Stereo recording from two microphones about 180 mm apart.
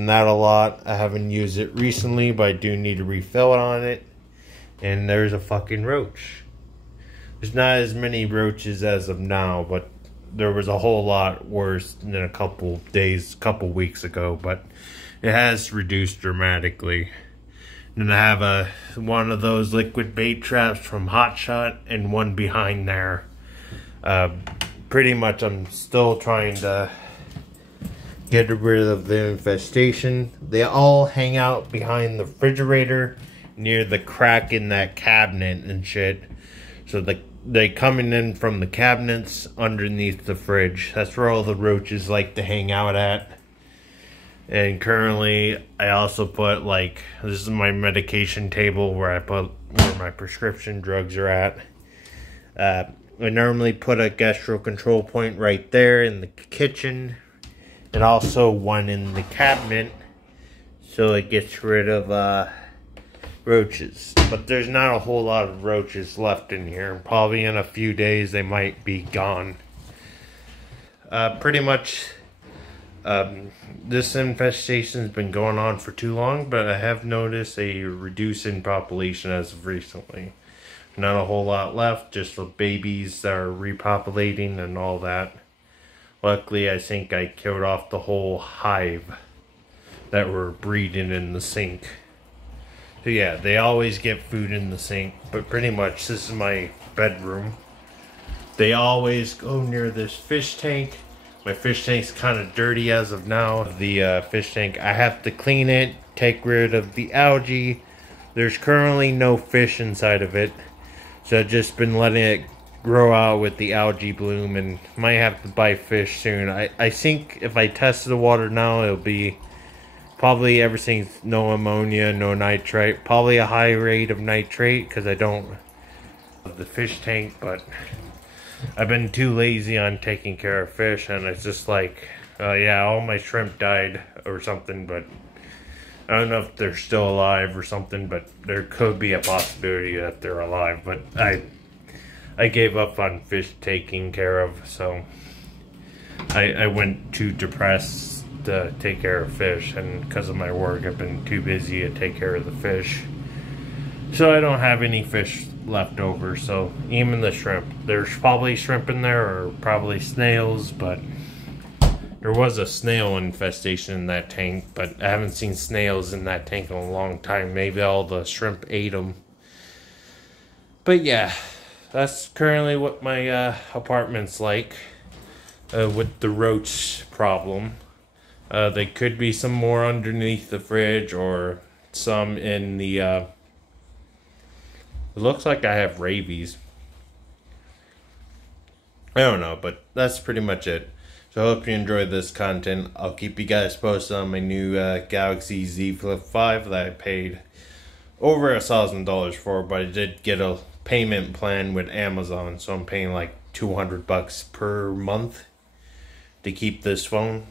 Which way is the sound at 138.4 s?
15° right (ahead or behind).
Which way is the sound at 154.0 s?
10° right (ahead or behind).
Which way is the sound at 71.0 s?
5° right (ahead or behind).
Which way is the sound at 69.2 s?
5° right (ahead or behind).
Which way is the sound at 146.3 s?
10° right (ahead or behind).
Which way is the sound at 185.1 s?
Centre (ahead or behind).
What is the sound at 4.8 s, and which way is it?
Speech, 10° right (ahead or behind).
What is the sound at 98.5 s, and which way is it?
Speech, centre (ahead or behind).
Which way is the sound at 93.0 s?
Centre (ahead or behind).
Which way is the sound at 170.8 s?
Centre (ahead or behind).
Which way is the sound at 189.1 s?
Centre (ahead or behind).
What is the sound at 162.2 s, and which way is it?
Speech, 5° right (ahead or behind).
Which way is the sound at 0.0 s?
15° right (ahead or behind).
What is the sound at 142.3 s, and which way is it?
A man's voice, 10° right (ahead or behind).